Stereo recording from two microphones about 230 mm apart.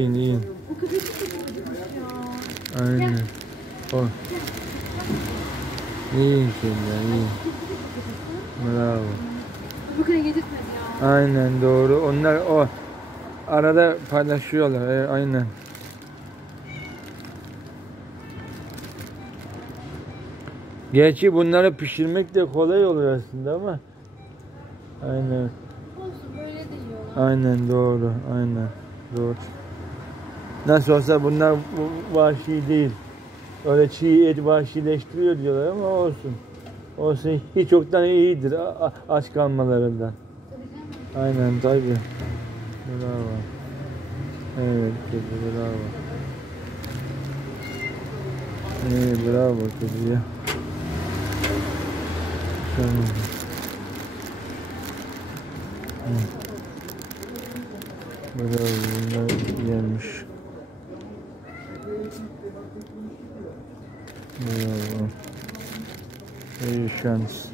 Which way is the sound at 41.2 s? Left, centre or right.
Centre.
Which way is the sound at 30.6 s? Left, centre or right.
Centre.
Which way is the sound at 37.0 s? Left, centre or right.
Centre.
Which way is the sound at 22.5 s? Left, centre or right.
Centre.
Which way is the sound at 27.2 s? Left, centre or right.
Centre.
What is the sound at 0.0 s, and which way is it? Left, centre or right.
Speech, centre.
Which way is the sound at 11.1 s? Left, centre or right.
Centre.